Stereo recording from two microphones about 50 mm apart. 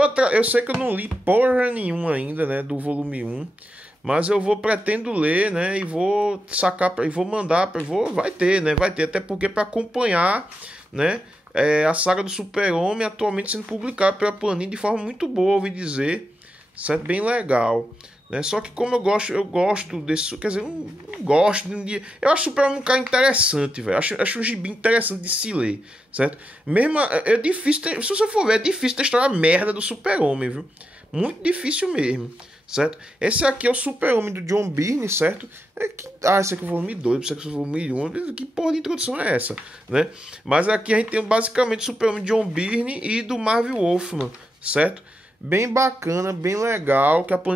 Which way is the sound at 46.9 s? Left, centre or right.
Right.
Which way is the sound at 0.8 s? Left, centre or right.
Right.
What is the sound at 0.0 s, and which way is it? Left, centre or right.
Speech, right.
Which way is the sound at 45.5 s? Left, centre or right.
Right.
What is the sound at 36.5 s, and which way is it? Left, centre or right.
Speech, right.